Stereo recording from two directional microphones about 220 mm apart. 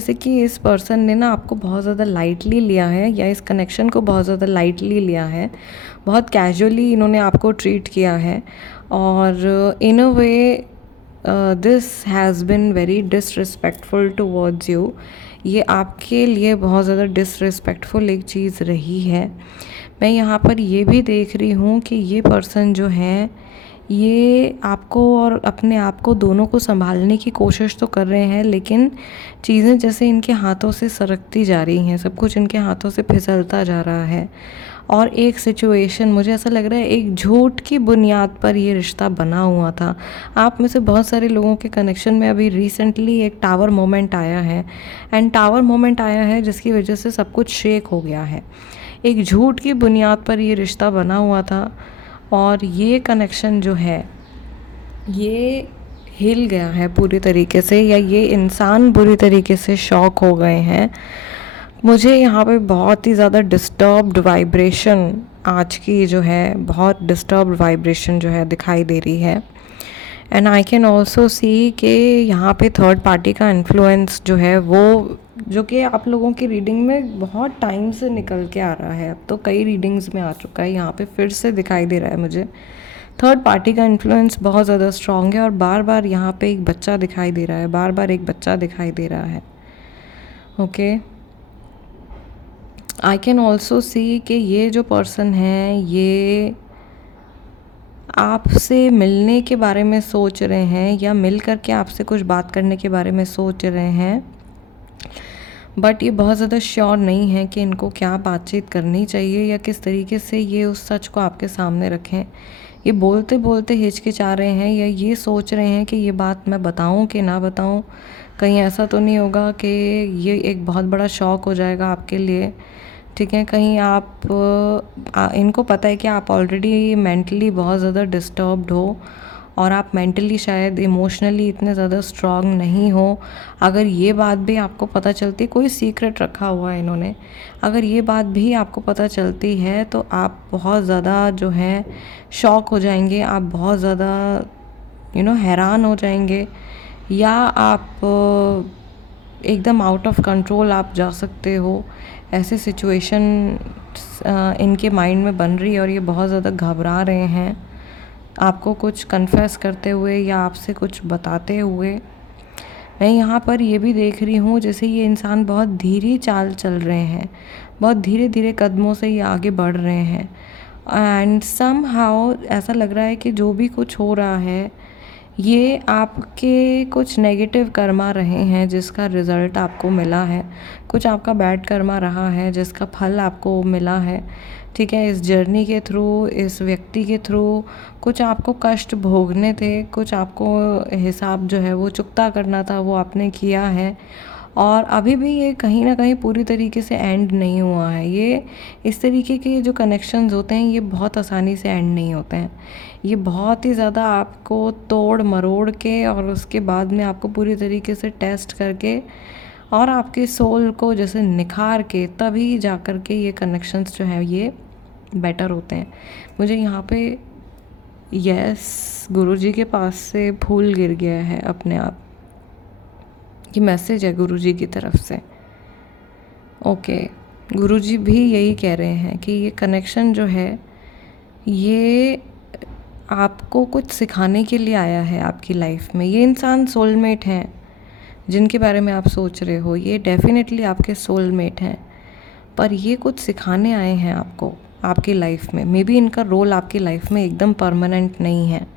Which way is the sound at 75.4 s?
35° left (ahead or behind).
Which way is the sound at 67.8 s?
50° left (ahead or behind).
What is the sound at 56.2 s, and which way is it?
A woman's voice, 40° left (ahead or behind).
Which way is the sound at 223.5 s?
45° left (ahead or behind).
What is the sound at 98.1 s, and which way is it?
A woman's voice, 45° left (ahead or behind).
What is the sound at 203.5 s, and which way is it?
A woman's voice, 40° left (ahead or behind).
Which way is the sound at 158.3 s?
40° left (ahead or behind).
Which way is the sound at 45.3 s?
45° left (ahead or behind).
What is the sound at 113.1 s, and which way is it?
Speech, 45° left (ahead or behind).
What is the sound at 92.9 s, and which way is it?
A woman's voice, 40° left (ahead or behind).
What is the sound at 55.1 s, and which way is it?
Speech, 25° left (ahead or behind).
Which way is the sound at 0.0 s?
40° left (ahead or behind).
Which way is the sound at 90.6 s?
40° left (ahead or behind).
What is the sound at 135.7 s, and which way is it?
A woman's voice, 40° left (ahead or behind).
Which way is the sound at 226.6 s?
45° left (ahead or behind).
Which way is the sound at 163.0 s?
40° left (ahead or behind).